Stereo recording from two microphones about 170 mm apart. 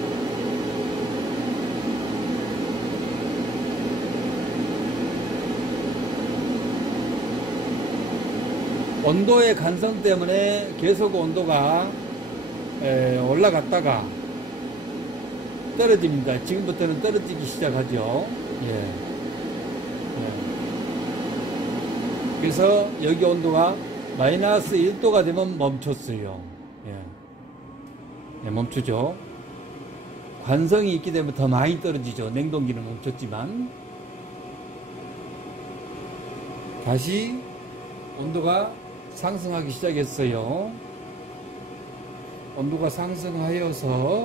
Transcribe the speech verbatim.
온도의 간성 때문에 계속 온도가 에, 올라갔다가 떨어집니다. 지금부터는 떨어지기 시작하죠. 예. 예. 그래서 여기 온도가 마이너스 일 도가 되면 멈췄어요. 예. 예, 멈추죠. 관성이 있기 때문에 더 많이 떨어지죠. 냉동기는 멈췄지만. 다시 온도가 상승하기 시작했어요. 온도가 상승하여서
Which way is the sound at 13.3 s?
55° right (ahead or behind).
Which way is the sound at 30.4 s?
45° right (ahead or behind).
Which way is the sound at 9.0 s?
55° right (ahead or behind).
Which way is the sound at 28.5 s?
45° right (ahead or behind).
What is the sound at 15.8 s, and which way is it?
Speech, 50° right (ahead or behind).